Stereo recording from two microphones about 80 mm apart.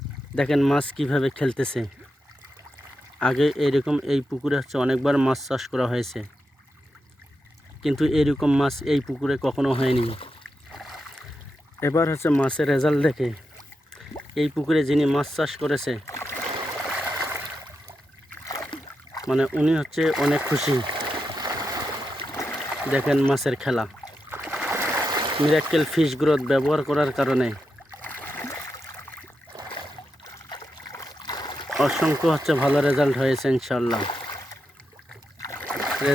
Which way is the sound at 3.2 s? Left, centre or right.
Centre.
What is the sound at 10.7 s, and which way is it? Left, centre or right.
Splash, centre.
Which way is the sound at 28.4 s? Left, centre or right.
Left.